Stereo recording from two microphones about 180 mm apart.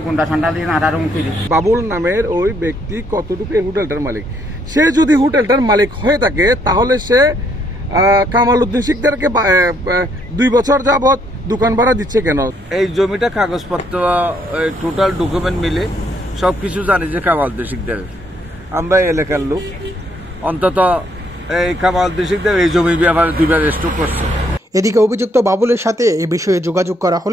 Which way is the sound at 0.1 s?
Centre (ahead or behind).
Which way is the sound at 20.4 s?
10° right (ahead or behind).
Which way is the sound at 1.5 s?
15° right (ahead or behind).